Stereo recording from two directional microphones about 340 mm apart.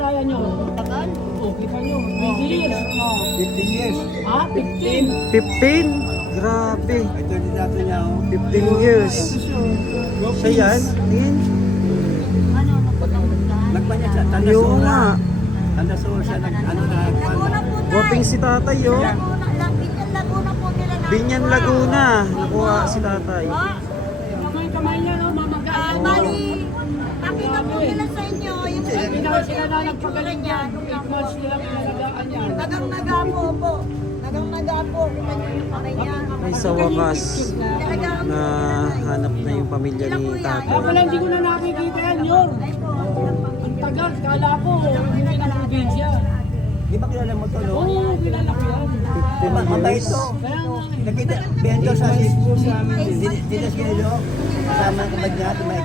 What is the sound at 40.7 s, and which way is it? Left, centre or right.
Speech, centre.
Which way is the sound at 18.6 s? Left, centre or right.
Centre.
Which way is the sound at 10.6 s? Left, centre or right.
Centre.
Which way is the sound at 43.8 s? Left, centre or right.
Centre.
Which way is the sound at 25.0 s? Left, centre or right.
Centre.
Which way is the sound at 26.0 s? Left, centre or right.
Centre.